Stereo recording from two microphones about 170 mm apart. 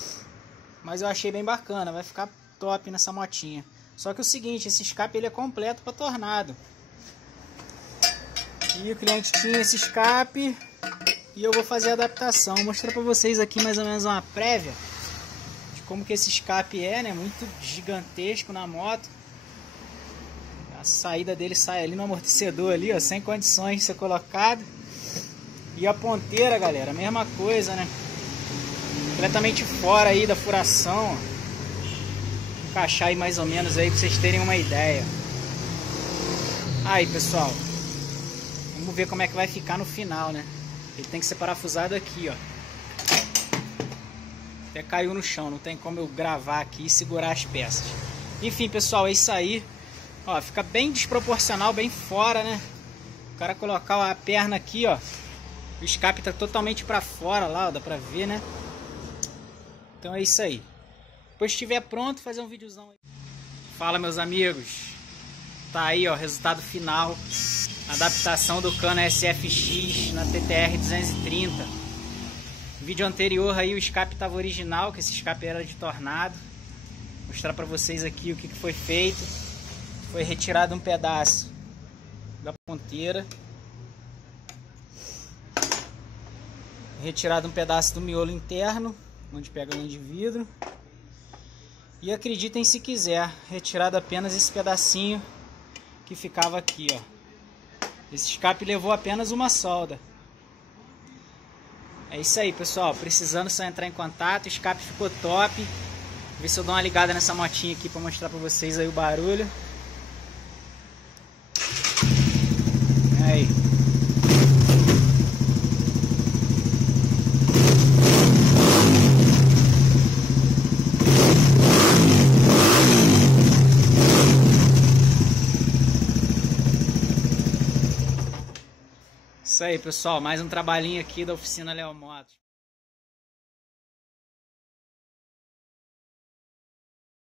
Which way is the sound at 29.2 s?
5° right (ahead or behind).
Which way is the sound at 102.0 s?
Centre (ahead or behind).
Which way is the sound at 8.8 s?
15° right (ahead or behind).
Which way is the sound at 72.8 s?
10° left (ahead or behind).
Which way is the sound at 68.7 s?
5° left (ahead or behind).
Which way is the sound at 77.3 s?
5° left (ahead or behind).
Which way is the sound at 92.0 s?
5° right (ahead or behind).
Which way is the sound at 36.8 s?
Centre (ahead or behind).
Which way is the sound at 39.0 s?
Centre (ahead or behind).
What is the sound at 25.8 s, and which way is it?
Speech, 10° right (ahead or behind).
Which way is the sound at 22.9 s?
Centre (ahead or behind).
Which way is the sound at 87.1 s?
Centre (ahead or behind).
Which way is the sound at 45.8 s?
Centre (ahead or behind).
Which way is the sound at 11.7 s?
Centre (ahead or behind).